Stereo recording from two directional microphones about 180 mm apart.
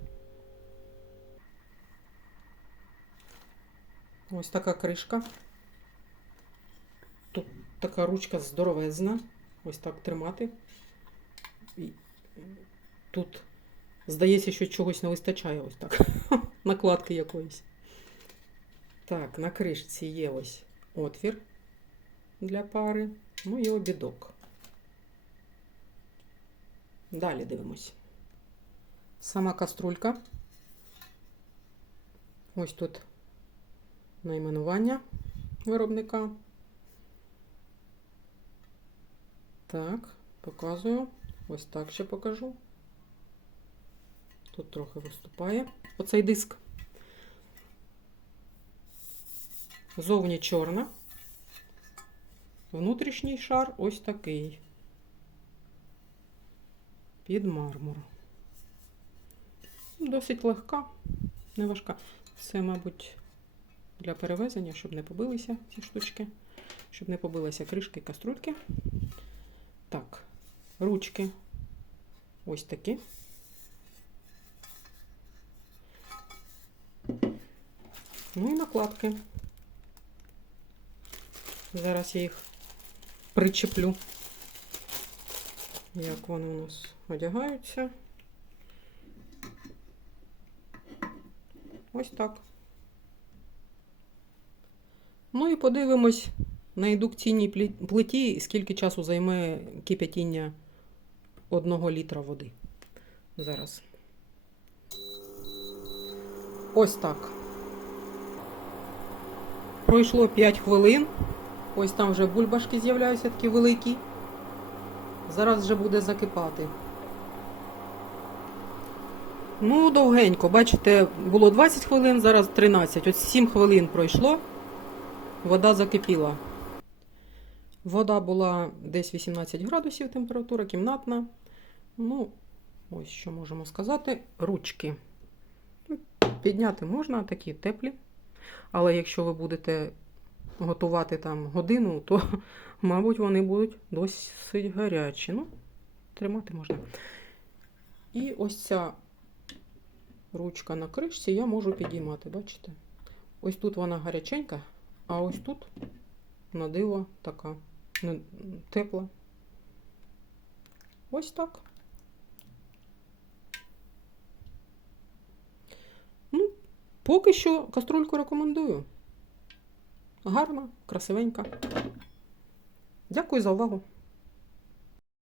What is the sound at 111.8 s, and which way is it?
Speech, 25° right (ahead or behind).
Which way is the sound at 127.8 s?
35° right (ahead or behind).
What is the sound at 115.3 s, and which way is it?
Speech, 20° right (ahead or behind).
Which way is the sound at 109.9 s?
40° right (ahead or behind).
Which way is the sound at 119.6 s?
45° right (ahead or behind).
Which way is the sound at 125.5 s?
40° right (ahead or behind).